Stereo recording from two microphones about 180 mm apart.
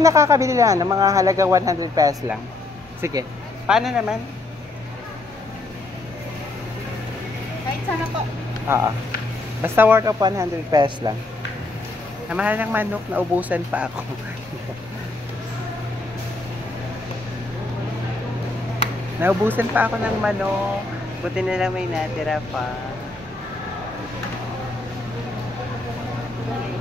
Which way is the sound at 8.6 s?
15° right (ahead or behind).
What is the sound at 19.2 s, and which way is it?
Speech, 10° right (ahead or behind).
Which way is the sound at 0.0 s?
15° right (ahead or behind).